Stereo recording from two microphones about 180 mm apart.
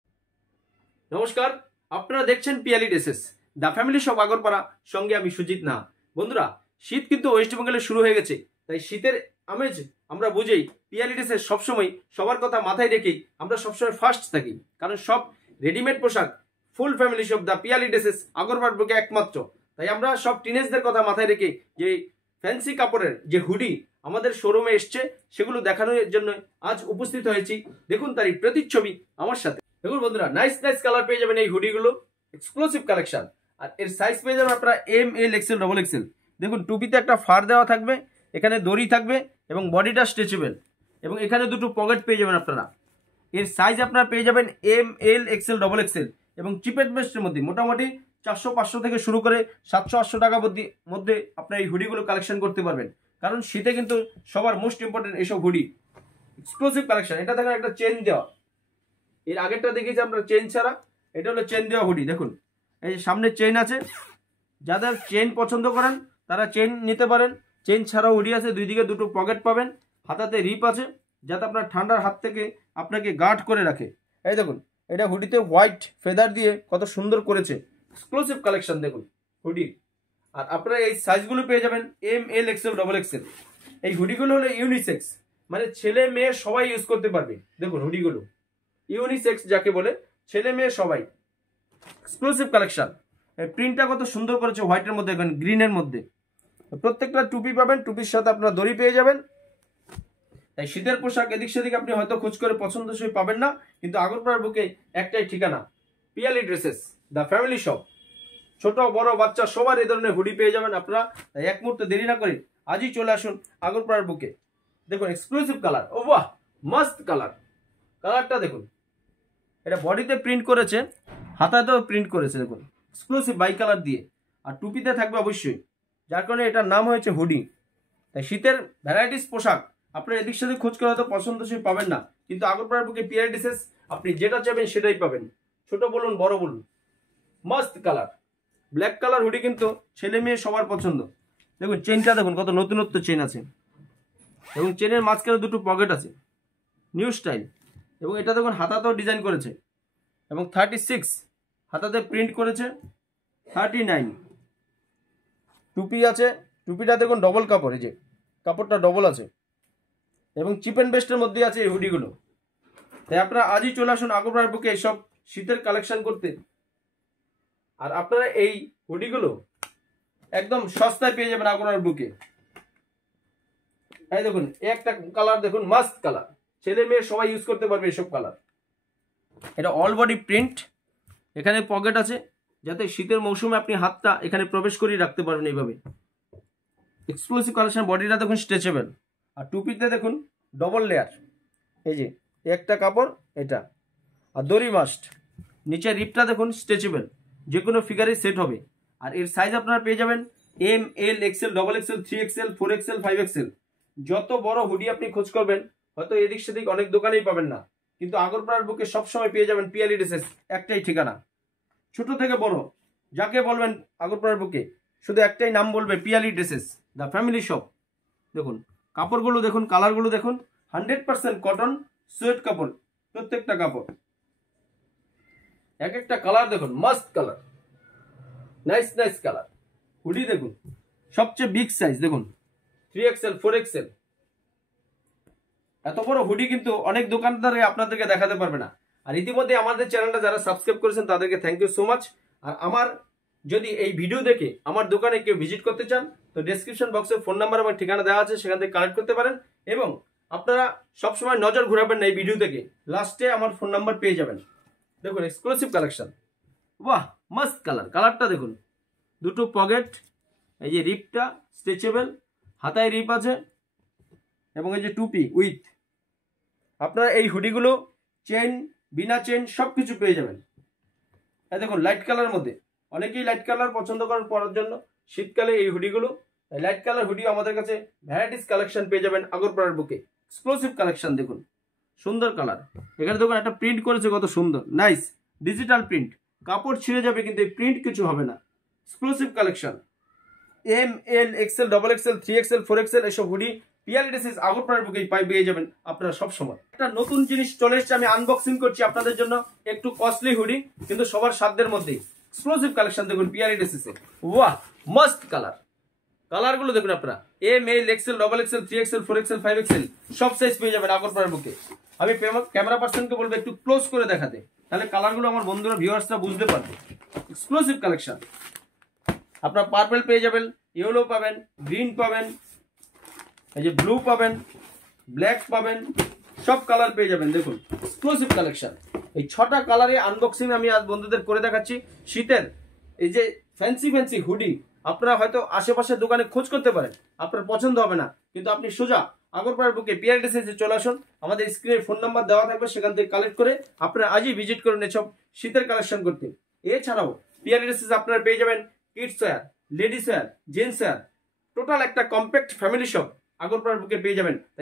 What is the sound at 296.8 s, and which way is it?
Speech, 10° left (ahead or behind).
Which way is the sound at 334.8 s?
5° left (ahead or behind).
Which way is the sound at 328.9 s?
Centre (ahead or behind).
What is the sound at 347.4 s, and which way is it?
A man's voice, 5° right (ahead or behind).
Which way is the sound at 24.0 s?
5° left (ahead or behind).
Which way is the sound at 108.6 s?
Centre (ahead or behind).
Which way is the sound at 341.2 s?
5° left (ahead or behind).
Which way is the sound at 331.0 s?
5° left (ahead or behind).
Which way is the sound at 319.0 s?
10° left (ahead or behind).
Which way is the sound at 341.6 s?
25° left (ahead or behind).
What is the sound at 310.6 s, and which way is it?
Speech, 20° left (ahead or behind).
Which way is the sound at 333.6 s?
35° left (ahead or behind).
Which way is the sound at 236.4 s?
10° left (ahead or behind).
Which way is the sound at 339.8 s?
5° left (ahead or behind).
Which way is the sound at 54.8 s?
5° left (ahead or behind).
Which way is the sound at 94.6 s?
5° left (ahead or behind).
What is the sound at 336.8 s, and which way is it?
Speech, 20° left (ahead or behind).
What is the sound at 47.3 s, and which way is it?
Speech, 5° left (ahead or behind).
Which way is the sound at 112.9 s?
Centre (ahead or behind).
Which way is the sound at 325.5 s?
Centre (ahead or behind).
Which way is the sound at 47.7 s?
20° left (ahead or behind).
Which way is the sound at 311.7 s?
10° right (ahead or behind).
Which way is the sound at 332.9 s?
10° left (ahead or behind).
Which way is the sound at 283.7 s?
10° left (ahead or behind).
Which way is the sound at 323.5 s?
10° left (ahead or behind).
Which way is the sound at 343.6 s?
15° left (ahead or behind).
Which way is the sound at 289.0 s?
Centre (ahead or behind).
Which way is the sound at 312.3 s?
10° left (ahead or behind).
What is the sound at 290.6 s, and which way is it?
Speech, 15° left (ahead or behind).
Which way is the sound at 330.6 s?
10° left (ahead or behind).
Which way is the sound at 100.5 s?
Centre (ahead or behind).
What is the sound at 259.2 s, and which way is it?
Speech, 20° left (ahead or behind).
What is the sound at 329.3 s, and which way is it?
Speech, 20° left (ahead or behind).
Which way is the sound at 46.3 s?
5° right (ahead or behind).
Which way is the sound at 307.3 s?
Centre (ahead or behind).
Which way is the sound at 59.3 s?
5° left (ahead or behind).